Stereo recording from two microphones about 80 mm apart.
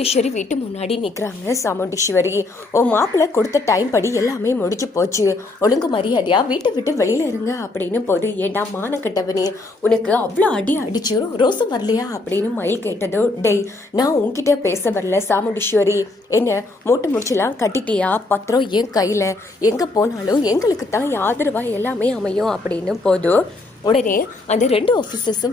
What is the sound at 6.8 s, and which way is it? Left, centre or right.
A woman's voice, left.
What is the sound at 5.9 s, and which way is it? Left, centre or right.
Speech, left.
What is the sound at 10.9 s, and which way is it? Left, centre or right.
A woman's voice, left.